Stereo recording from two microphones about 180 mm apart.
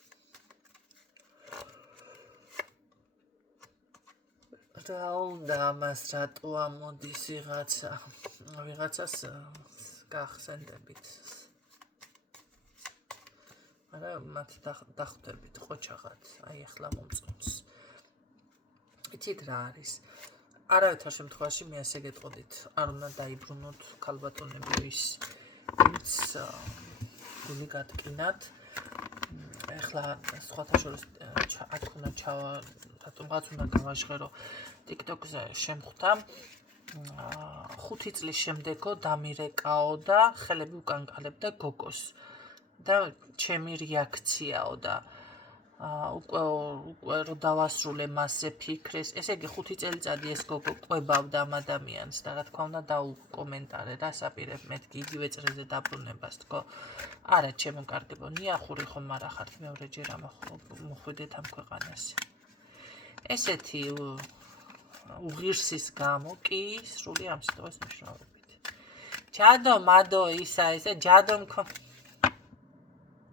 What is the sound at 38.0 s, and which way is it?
Speech, 20° right (ahead or behind).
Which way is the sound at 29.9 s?
20° right (ahead or behind).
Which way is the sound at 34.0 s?
20° right (ahead or behind).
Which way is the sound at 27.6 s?
25° right (ahead or behind).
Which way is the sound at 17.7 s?
20° right (ahead or behind).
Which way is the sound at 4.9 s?
20° right (ahead or behind).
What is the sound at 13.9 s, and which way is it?
Speech, 20° right (ahead or behind).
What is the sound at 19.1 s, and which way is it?
Speech, 25° right (ahead or behind).